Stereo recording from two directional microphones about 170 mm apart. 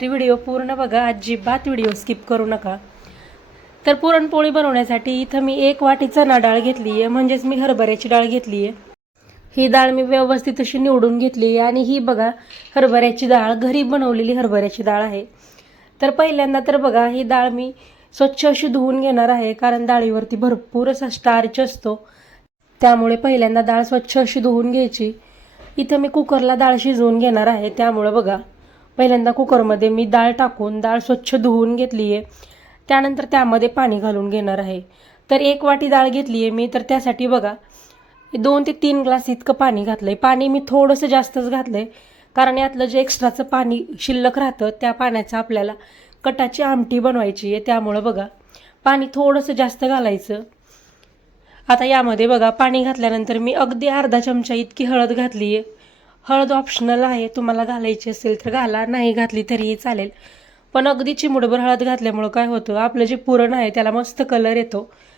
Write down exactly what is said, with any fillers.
ती व्हिडिओ पूर्ण बघा, अजिबात व्हिडिओ स्किप करू नका। तर पुरणपोळी बनवण्यासाठी इथं मी एक वाटी चणा डाळ घेतली आहे, म्हणजेच मी हरभऱ्याची डाळ घेतली आहे। ही डाळ मी व्यवस्थित अशी निवडून घेतली आहे आणि ही बघा हरभऱ्याची डाळ, घरी बनवलेली हरभऱ्याची डाळ आहे। तर पहिल्यांदा तर बघा ही डाळ मी स्वच्छ अशी धुवून घेणार आहे, कारण डाळीवरती भरपूर असा स्टार्च असतो, त्यामुळे पहिल्यांदा डाळ स्वच्छ अशी धुवून घ्यायची। इथं मी कुकरला डाळ शिजवून घेणार आहे, त्यामुळे बघा पहिल्यांदा कुकरमध्ये मी डाळ टाकून डाळ स्वच्छ धुवून घेतली आहे, त्यानंतर त्यामध्ये पाणी घालून घेणार आहे। तर एक वाटी डाळ घेतली आहे मी, तर त्यासाठी बघा दोन ते तीन ग्लास इतकं पाणी घातलंय। पाणी मी थोडंसं जास्तच घातलंय, कारण यातलं जे एक्स्ट्राचं पाणी शिल्लक राहतं त्या पाण्याचं आपल्याला कटाची आमटी बनवायची आहे, त्यामुळं बघा पाणी थोडंसं जास्त घालायचं। आता यामध्ये बघा पाणी घातल्यानंतर मी अगदी अर्धा चमचा इतकी हळद घातली आहे। हळद ऑप्शनल आहे, तुम्हाला घालायची असेल तर घाला, नाही घातली तरीही चालेल, पण अगदी चिमूटभर हळद घातल्यामुळं काय होतं, आपलं जे पुरण आहे त्याला मस्त कलर येतो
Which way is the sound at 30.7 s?
5° right (ahead or behind).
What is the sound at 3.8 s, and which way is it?
A woman's voice, 5° right (ahead or behind).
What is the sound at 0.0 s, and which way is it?
A woman's voice, 10° right (ahead or behind).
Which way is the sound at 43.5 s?
10° right (ahead or behind).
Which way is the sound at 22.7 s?
15° right (ahead or behind).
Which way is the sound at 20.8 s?
5° right (ahead or behind).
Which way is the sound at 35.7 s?
10° right (ahead or behind).